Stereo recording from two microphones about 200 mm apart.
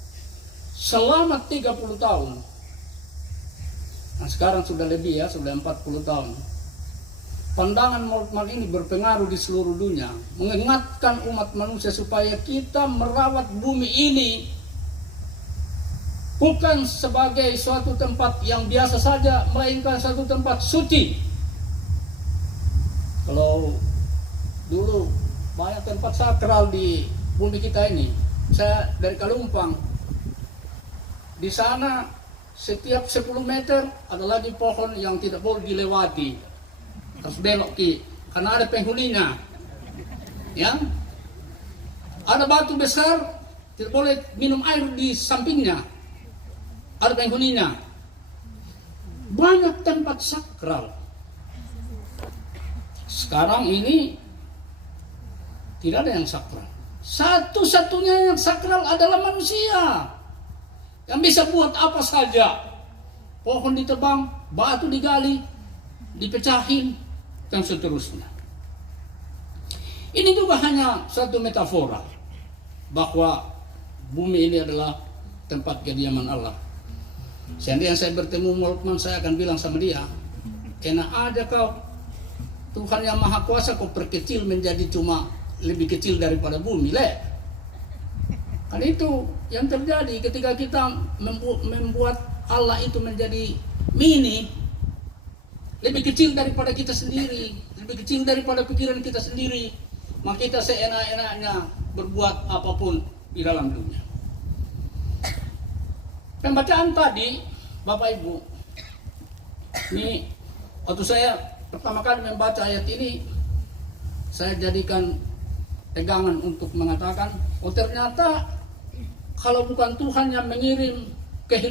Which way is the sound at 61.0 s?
55° left (ahead or behind).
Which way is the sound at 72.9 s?
55° left (ahead or behind).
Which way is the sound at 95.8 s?
50° left (ahead or behind).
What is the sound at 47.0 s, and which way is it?
A man's voice, 55° left (ahead or behind).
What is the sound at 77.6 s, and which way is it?
A man's voice, 45° left (ahead or behind).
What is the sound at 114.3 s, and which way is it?
Speech, 55° left (ahead or behind).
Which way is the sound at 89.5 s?
50° left (ahead or behind).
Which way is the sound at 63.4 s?
55° left (ahead or behind).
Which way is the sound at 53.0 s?
50° left (ahead or behind).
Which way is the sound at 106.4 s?
55° left (ahead or behind).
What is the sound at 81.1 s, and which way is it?
A man's voice, 50° left (ahead or behind).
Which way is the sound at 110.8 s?
55° left (ahead or behind).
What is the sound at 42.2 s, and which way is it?
A man's voice, 55° left (ahead or behind).